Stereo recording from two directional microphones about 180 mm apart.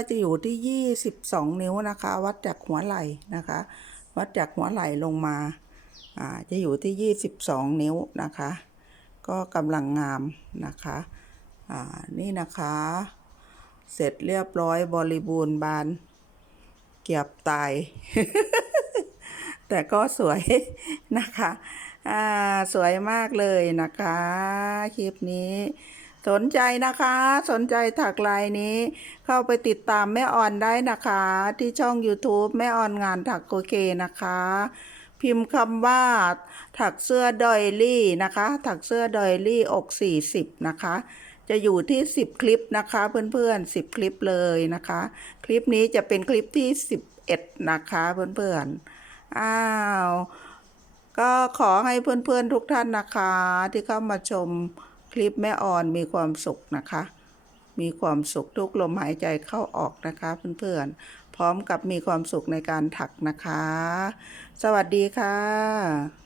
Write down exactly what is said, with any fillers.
จะอยู่ที่ยี่สิบสองนิ้วนะคะวัดจากหัวไหล่นะคะวัดจากหัวไหล่ลงมาอ่าจะอยู่ที่ยี่สิบสองนิ้วนะคะก็กำลังงามนะคะอ่านี่นะคะเสร็จเรียบร้อยบริบูรณ์บานเกือบตาย แต่ก็สวยนะคะอ่าสวยมากเลยนะคะคลิปนี้สนใจนะคะสนใจถักลายนี้เข้าไปติดตามแม่ออนได้นะคะที่ช่อง ยูทูบ แม่ออนงานถักโอเคนะคะพิมพ์คำว่าถักเสื้อดอยลี่นะคะถักเสื้อดอยลี่อกสี่สิบนะคะจะอยู่ที่สิบคลิปนะคะเพื่อนๆสิบคลิปเลยนะคะคลิปนี้จะเป็นคลิปที่สิบเอ็ดนะคะเพื่อนๆอ้าวก็ขอให้เพื่อนๆทุกท่านนะคะที่เข้ามาชมคลิปแม่ออนมีความสุขนะคะมีความสุขทุกลมหายใจเข้าออกนะคะเพื่อนๆพร้อมกับมีความสุขในการถักนะคะสวัสดีค่ะ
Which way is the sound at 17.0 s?
Centre (ahead or behind).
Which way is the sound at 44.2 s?
5° right (ahead or behind).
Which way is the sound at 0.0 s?
15° right (ahead or behind).